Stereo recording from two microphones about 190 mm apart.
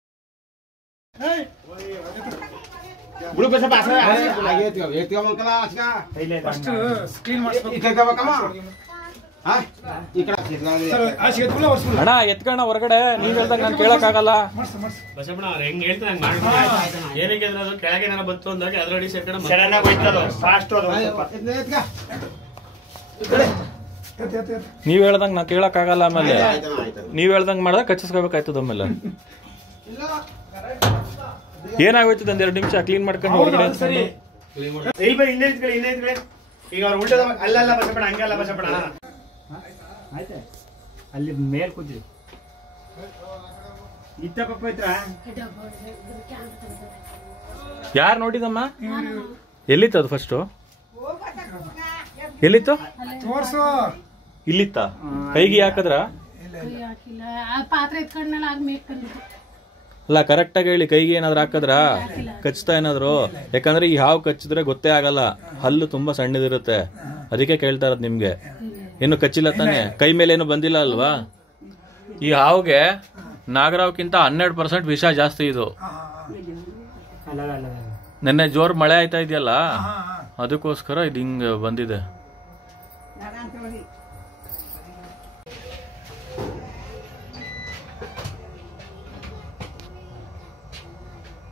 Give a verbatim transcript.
बुढ़ो पैसा पास है आगे तो ये तो मन कला आज का फर्स्ट स्क्रीन मार्क्स इधर का कमा हां इकड़ा सर आज के तुला ವರ್ಷ ಅಣ್ಣ ಎತ್ಕಣ ಹೊರಗಡೆ ನೀವು ಹೇಳ್ದಾಗ ನಾನು ಕೇಳಕ ಆಗಲ್ಲ ಬಸಪ್ಪಣ ಅವರು ಹೆಂಗ್ ಹೇಳ್ತಾರೆ ಹಂಗ ಮಾಡಿ ಏನಕ್ಕೆ ಅಂದ್ರೆ ಅದು ಕೆಳಗೆ ಏನಾರ ಬಂತು ಅಂದಾಗ ಅದರಡಿ ಸೇರ್ಕಣ ಸರನ ಹೋಯ್ತದು ಫಾಸ್ಟ್ ಅದು ಎತ್ಕ ನೀವು ಹೇಳ್ದಂಗ ನಾನು ಕೇಳಕ ಆಗಲ್ಲ ಆಮೇಲೆ ನೀವು ಹೇಳ್ದಂಗ ಮಾಡಿದಾಗ ಕಚ್ಚಿಸ್ಕೋಬೇಕಾಯ್ತದ ಆಮೇಲೆ ಇಲ್ಲ ಏನಾಗೋಯ್ತು ಒಂದು ಎರಡು ನಿಮಿಷ ಕ್ಲೀನ್ ಮಾಡ್ಕೊಂಡು ಹೊರಗಡೆ ಸರಿ ಇಲ್ಲಿ ಬೈ ಹಿಂದೆ ಇದ್ಕೊಳ್ಳಿ ಹಿಂದೆ ಇದ್ಕೊಳ್ಳಿ ಈಗ ಅವರು ಉಲ್ಟದ ಅಲ್ಲ ಅಲ್ಲ ಬಸಪ್ಪಣ ಹಂಗಲ್ಲ ಬಸಪ್ಪಣ ಆಯ್ತಾ ಅಲ್ಲಿ ಮೇಲ್ ಕೂತ್ರಿ ಇತ್ತ ಪಪ್ಪ ಇತ್ರ ಯಾರು ನೋಡಿದಮ್ಮ ಎಲ್ಲಿತ್ತು ಅದು ಫಸ್ಟ್ ಎಲ್ಲಿತ್ತು ತೋರ್ಸು ಇಲ್ಲಿತ್ತ ಕೈಗೆ ಹಾಕದ್ರ ಪಾತ್ರೆ ಎತ್ಕೊಂಡ್ನಲ್ಲ ಆಗ ಮೇಕಂದಿತ್ತು ಅಲ್ಲ ಕರೆಕ್ಟ್ ಆಗಿ ಹೇಳಿ ಕೈಗೆ ಏನಾದ್ರು ಹಾಕದ್ರ ಕಚ್ತಾ ಏನಾದ್ರು ಯಾಕಂದ್ರೆ ಈ ಹಾವು ಕಚ್ಚಿದ್ರೆ ಗೊತ್ತೇ ಆಗಲ್ಲ ಹಲ್ಲು ತುಂಬಾ ಸಣ್ಣದಿರುತ್ತೆ ಅದಕ್ಕೆ ಕೇಳ್ತಾ ಇರೋದು ನಿಮ್ಗೆ ಏನು ಕಚ್ಚಿಲ್ಲ ತಾನೆ ಕೈ ಮೇಲೆ ಏನು ಬಂದಿಲ್ಲ ಅಲ್ವಾ ಈ ಹಾವುಗೆ ನಾಗರಾವ್ಕಿಂತ ಹನ್ನೆರಡು ಪರ್ಸೆಂಟ್ ವಿಷ ಜಾಸ್ತಿ ಇದು ನೆನ್ನೆ ಜೋರ್ ಮಳೆ ಆಯ್ತಾ ಇದೆಯಲ್ಲ ಅದಕ್ಕೋಸ್ಕರ ಇದು ಹಿಂಗ್ ಬಂದಿದೆ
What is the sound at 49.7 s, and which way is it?
Speech, 10° left (ahead or behind).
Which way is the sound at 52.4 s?
15° left (ahead or behind).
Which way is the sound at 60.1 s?
25° left (ahead or behind).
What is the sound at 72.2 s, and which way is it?
A man's voice, 5° left (ahead or behind).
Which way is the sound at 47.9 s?
10° right (ahead or behind).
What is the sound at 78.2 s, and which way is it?
A man's voice, 5° right (ahead or behind).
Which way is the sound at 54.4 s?
10° left (ahead or behind).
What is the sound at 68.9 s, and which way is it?
Speech, 20° left (ahead or behind).